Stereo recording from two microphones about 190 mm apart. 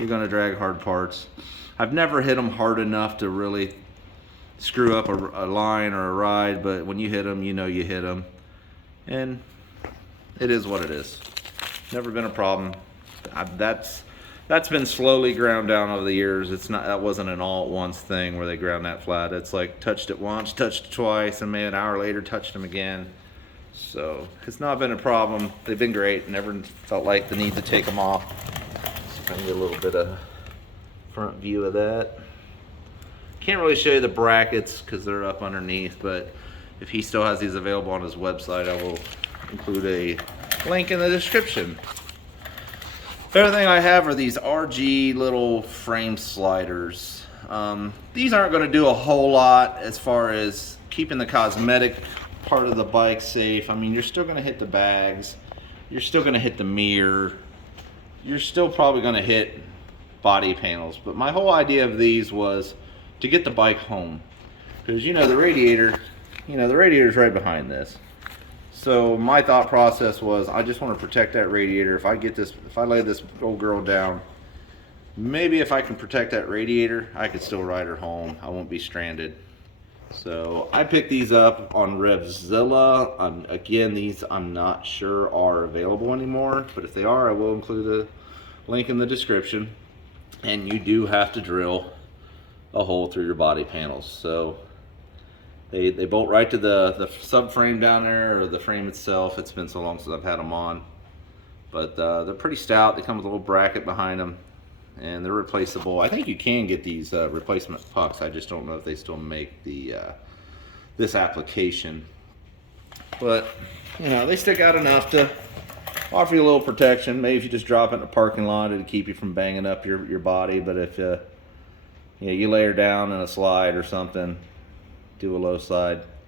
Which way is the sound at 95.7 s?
20° right (ahead or behind).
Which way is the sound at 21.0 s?
5° right (ahead or behind).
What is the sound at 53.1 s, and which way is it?
A man's voice, 15° right (ahead or behind).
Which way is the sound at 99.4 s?
15° right (ahead or behind).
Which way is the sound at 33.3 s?
10° right (ahead or behind).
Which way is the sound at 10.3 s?
20° right (ahead or behind).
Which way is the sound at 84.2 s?
35° right (ahead or behind).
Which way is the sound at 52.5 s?
40° right (ahead or behind).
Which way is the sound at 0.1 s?
15° right (ahead or behind).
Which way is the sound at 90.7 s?
15° right (ahead or behind).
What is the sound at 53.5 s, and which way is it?
Speech, 50° right (ahead or behind).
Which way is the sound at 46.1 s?
20° left (ahead or behind).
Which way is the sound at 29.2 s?
15° right (ahead or behind).